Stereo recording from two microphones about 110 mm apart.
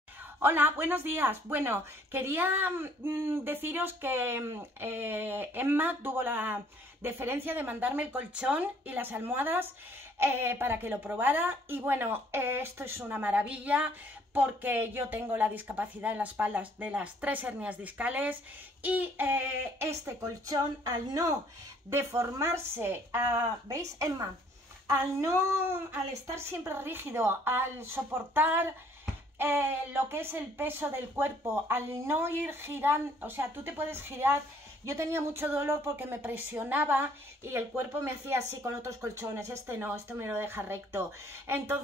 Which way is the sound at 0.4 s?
20° right (ahead or behind).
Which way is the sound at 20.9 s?
35° right (ahead or behind).